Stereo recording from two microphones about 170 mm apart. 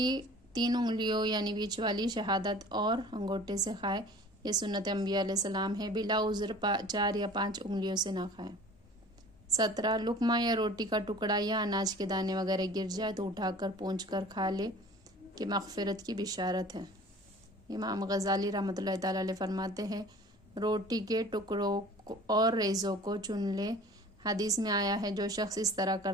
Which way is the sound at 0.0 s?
25° right (ahead or behind).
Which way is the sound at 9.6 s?
25° right (ahead or behind).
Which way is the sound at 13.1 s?
25° right (ahead or behind).